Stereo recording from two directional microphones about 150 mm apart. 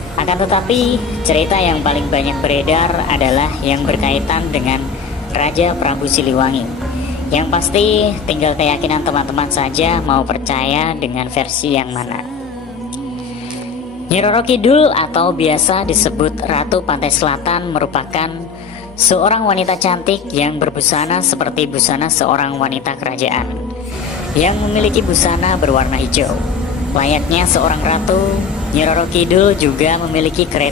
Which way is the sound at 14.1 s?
45° left (ahead or behind).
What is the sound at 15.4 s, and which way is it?
A woman's voice, 40° left (ahead or behind).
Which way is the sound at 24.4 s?
50° left (ahead or behind).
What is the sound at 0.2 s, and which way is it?
A woman's voice, 45° left (ahead or behind).